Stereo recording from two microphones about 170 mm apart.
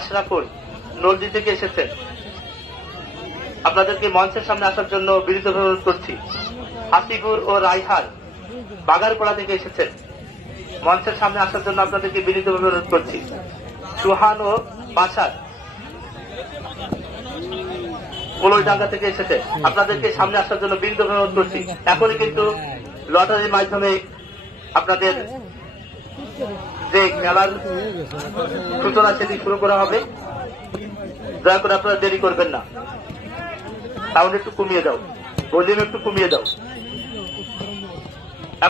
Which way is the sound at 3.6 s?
20° left (ahead or behind).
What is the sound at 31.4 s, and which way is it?
A man's voice, 15° left (ahead or behind).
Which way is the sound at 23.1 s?
15° left (ahead or behind).